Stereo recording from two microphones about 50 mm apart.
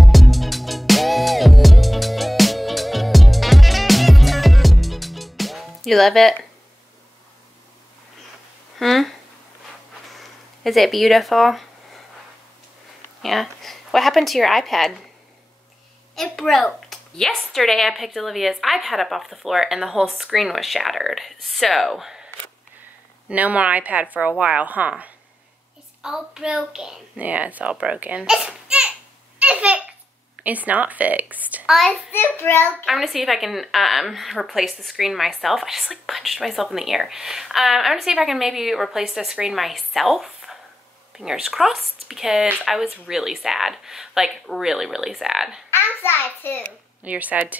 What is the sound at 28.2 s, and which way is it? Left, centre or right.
Speech, centre.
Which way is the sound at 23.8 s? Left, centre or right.
Right.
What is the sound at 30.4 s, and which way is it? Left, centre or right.
A woman's voice, right.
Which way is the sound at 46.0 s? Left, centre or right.
Left.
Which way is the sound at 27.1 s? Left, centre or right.
Right.